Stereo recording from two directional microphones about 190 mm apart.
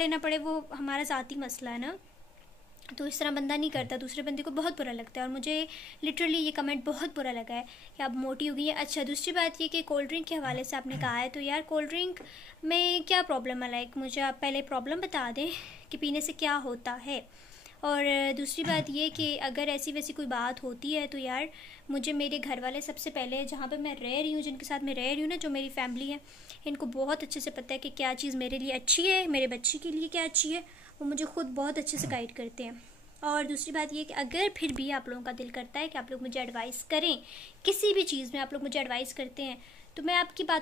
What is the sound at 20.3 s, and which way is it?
A woman's voice, centre (ahead or behind).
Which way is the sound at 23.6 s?
25° left (ahead or behind).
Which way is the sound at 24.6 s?
Centre (ahead or behind).